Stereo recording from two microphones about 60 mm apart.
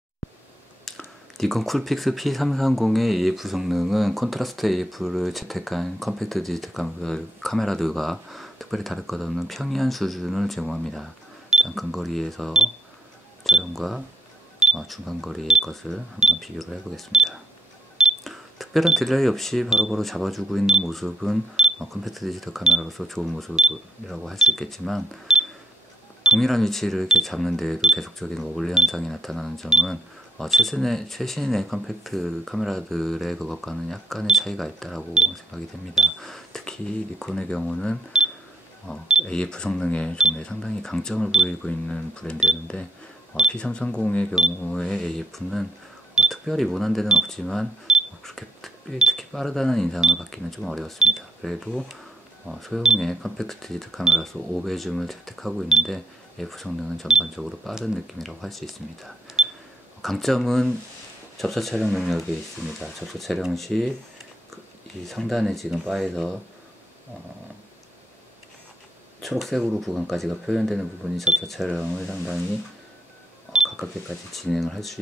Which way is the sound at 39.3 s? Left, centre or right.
Centre.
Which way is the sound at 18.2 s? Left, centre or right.
Centre.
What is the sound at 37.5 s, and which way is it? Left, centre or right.
Speech, centre.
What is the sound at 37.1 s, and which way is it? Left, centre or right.
Speech, centre.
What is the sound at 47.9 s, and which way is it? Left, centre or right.
Camera, centre.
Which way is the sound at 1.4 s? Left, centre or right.
Centre.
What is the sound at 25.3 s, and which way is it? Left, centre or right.
Camera, centre.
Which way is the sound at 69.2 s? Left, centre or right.
Centre.